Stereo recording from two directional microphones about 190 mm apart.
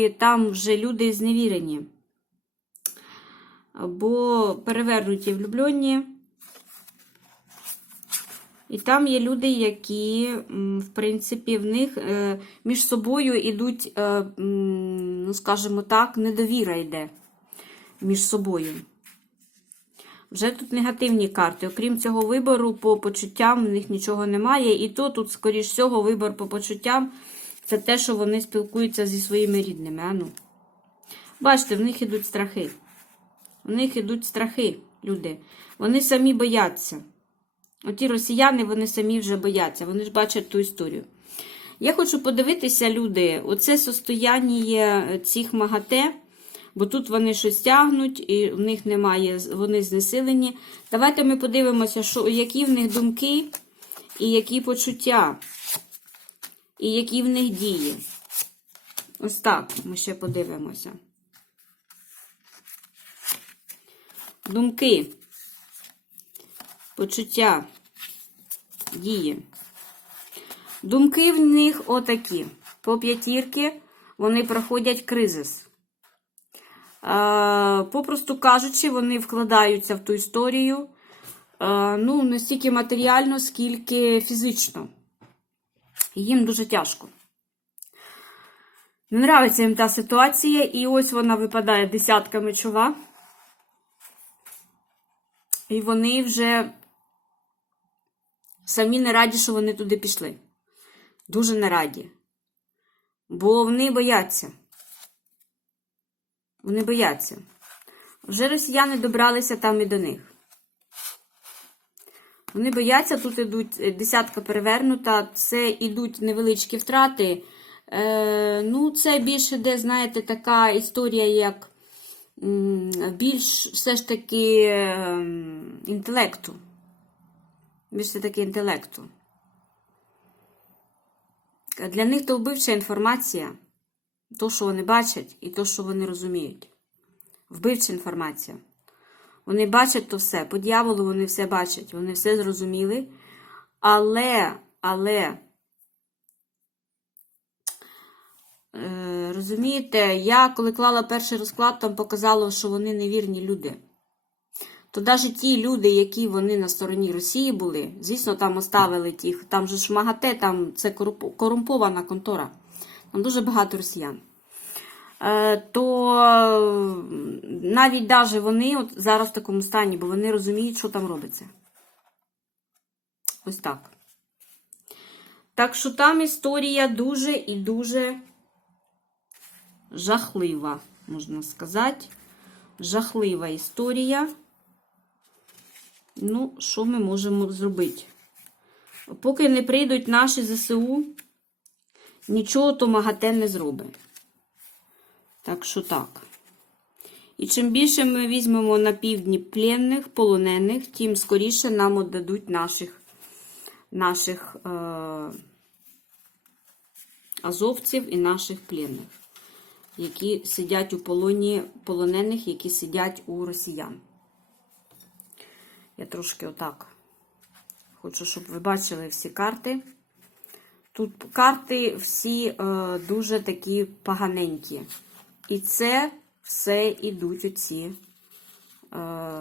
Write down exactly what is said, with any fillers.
там вже люди зневірені. Бо перевернуті влюблені. І там є люди, які, в принципі, в них між собою йдуть, ну, скажімо так, недовіра йде між собою. Вже тут негативні карти. Окрім цього вибору, по почуттям в них нічого немає. І то тут, скоріш всього, вибор по почуттям – це те, що вони спілкуються зі своїми рідними. А ну. Бачите, в них йдуть страхи. В них йдуть страхи, люди. Вони самі бояться. Оті росіяни, вони самі вже бояться. Вони ж бачать ту історію. Я хочу подивитися, люди, оце состояння цих МАГАТЕ, бо тут вони щось тягнуть, і в них немає, вони знесилені. Давайте ми подивимося, що, які в них думки, і які почуття, і які в них дії. Ось так ми ще подивимося. Думки, почуття, дії. Думки в них отакі. По п'ятірки вони проходять кризис. Попросту кажучи, вони вкладаються в ту історію, ну, не стільки матеріально, скільки фізично. Їм дуже тяжко. Не нравиться їм та ситуація, і ось вона випадає десятка мечова. І вони вже самі не раді, що вони туди пішли. Дуже не раді. Бо вони бояться. Вони бояться. Вже росіяни добралися там і до них. Вони бояться, тут ідуть десятка перевернута, це ідуть невеличкі втрати. Е, ну, це більше де, знаєте, така історія, як більш все ж таки інтелекту. Більш все таки інтелекту. Для них то вбивча інформація. То, що вони бачать, і то, що вони розуміють. Вбивча інформація. Вони бачать то все. По дьяволу вони все бачать. Вони все зрозуміли. Але, але, е, розумієте, я коли клала перший розклад, там показало, що вони невірні люди. То навіть ті люди, які вони на стороні Росії були, звісно, там оставили тих, там же ж МАГАТЕ, там це корумпована контора. Там дуже багато росіян. То навіть даже вони от зараз в такому стані, бо вони розуміють, що там робиться. Ось так. Так що там історія дуже і дуже жахлива, можна сказати. Жахлива історія. Ну, що ми можемо зробити? Поки не прийдуть наші ЗСУ, нічого то МАГАТЕ не зробить. Так що так. І чим більше ми візьмемо на півдні пленних, полонених, тим скоріше нам віддадуть наших, наших е, азовців і наших пленних, які сидять у полоні, полонених, які сидять у росіян. Я трошки отак хочу, щоб ви бачили всі карти. Тут карти всі е, дуже такі поганенькі. І це все ідуть оці е,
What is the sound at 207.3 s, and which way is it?
Speech, 30° left (ahead or behind).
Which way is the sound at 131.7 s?
15° left (ahead or behind).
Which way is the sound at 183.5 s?
10° right (ahead or behind).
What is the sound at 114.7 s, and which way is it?
Speech, 15° left (ahead or behind).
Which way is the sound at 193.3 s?
25° left (ahead or behind).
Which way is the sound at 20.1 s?
10° right (ahead or behind).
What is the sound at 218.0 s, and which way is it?
Speech, 10° left (ahead or behind).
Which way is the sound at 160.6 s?
20° left (ahead or behind).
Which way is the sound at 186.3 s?
20° right (ahead or behind).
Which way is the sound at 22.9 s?
10° right (ahead or behind).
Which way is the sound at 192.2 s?
20° right (ahead or behind).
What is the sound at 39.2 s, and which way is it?
A woman's voice, 15° left (ahead or behind).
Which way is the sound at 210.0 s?
25° left (ahead or behind).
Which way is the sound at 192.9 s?
5° left (ahead or behind).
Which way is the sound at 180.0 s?
10° right (ahead or behind).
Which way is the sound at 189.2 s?
15° right (ahead or behind).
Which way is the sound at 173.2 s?
10° left (ahead or behind).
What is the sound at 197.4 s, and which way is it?
Speech, 30° left (ahead or behind).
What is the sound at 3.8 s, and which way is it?
A woman's voice, 15° right (ahead or behind).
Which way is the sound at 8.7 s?
10° right (ahead or behind).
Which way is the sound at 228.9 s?
15° left (ahead or behind).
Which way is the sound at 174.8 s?
25° left (ahead or behind).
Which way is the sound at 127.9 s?
15° left (ahead or behind).